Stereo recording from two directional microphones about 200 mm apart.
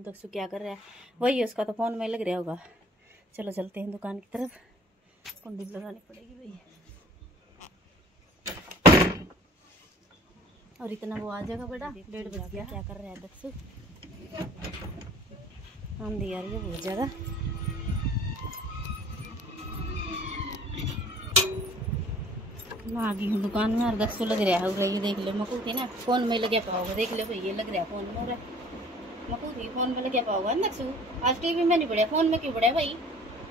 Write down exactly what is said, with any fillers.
दक्षु क्या कर रहा है, वही उसका तो फोन में लग रहा होगा। चलो चलते हैं दुकान की तरफ, कुंडी लगानी पड़ेगी भाई। और इतना वो आ जाएगा बड़ा, डेढ़ बज गया। क्या कर रहा है दक्षु, आंधी आ रही है बहुत ज़्यादा। मैं आ गई हूँ दुकान में और दक्षु लग रहा होगा, ये देख लो मकू थी ना फोन में लग पाओगे, देख लो भाई ये लग रहा है फोन में। मकू थी फोन में लग पाओगा ना दक्षु, आज टीवी में नहीं पड़ा, फोन में क्यों पड़ा भाई।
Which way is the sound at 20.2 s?
35° right (ahead or behind).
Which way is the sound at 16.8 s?
15° right (ahead or behind).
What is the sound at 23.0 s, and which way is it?
A woman's voice, 10° right (ahead or behind).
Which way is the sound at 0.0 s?
5° right (ahead or behind).